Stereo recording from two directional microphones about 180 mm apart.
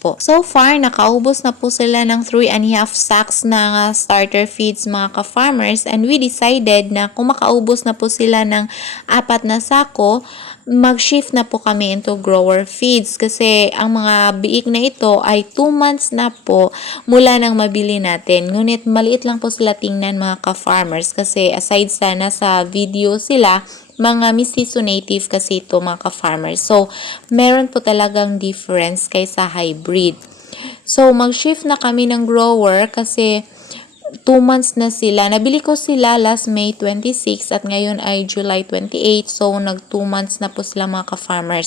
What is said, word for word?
po. So far, nakaubos na po sila ng three and a half sacks na starter feeds mga ka-farmers, and we decided na kung makaubos na po sila ng apat na sako, mag-shift na po kami into grower feeds kasi ang mga biik na ito ay two months na po mula nang mabili natin. Ngunit maliit lang po sila tingnan mga ka-farmers kasi aside sana sa video sila, mga mestizo native kasi ito mga ka-farmers. So, meron po talagang difference kaysa hybrid. So, mag-shift na kami ng grower kasi two months na sila. Nabili ko sila last May twenty-six at ngayon ay July twenty-eight. So, nag two months na po sila mga ka-farmers.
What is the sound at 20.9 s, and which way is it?
A woman's voice, 35° left (ahead or behind).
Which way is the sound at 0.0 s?
35° left (ahead or behind).